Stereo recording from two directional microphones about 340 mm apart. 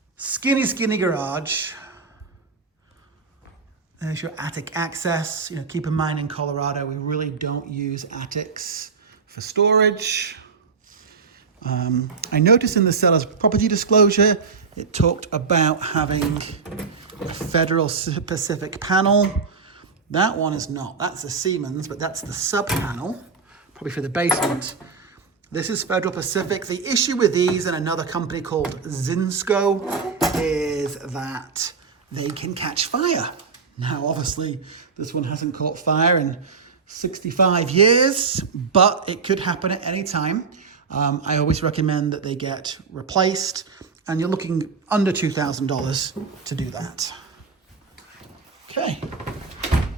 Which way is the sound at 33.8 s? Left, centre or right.
Centre.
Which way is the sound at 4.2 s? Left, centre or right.
Centre.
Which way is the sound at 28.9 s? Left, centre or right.
Centre.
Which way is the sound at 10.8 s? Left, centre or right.
Right.